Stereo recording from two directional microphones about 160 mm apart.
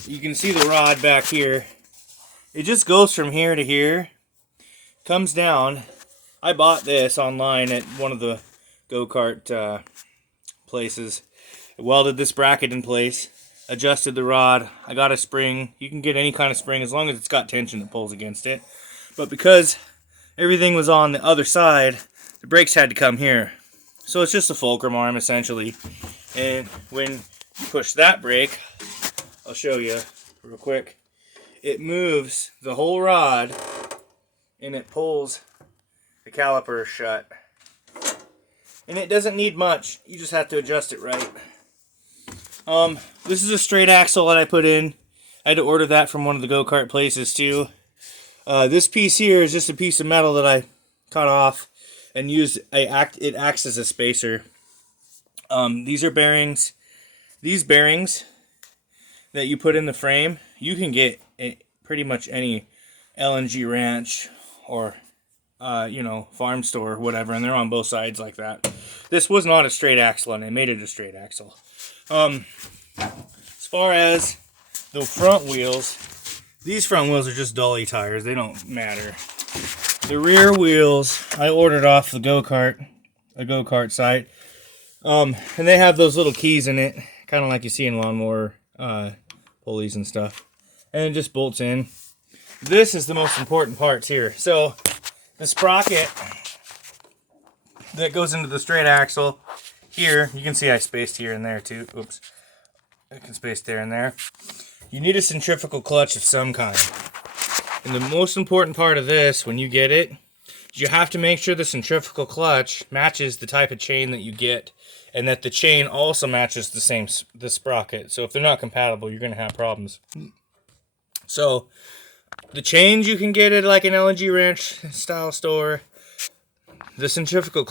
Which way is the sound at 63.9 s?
35° right (ahead or behind).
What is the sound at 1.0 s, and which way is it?
Speech, 45° right (ahead or behind).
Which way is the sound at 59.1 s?
40° right (ahead or behind).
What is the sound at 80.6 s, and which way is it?
Speech, 40° right (ahead or behind).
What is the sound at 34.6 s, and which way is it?
Speech, 25° right (ahead or behind).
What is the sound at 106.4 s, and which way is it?
Speech, 35° right (ahead or behind).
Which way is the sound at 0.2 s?
65° right (ahead or behind).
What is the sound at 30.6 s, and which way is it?
Speech, 40° right (ahead or behind).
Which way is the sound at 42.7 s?
35° right (ahead or behind).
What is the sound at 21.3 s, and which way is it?
Speech, 40° right (ahead or behind).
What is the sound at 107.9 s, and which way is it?
Speech, 35° right (ahead or behind).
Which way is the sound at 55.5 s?
40° right (ahead or behind).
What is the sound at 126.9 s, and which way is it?
Speech, 35° right (ahead or behind).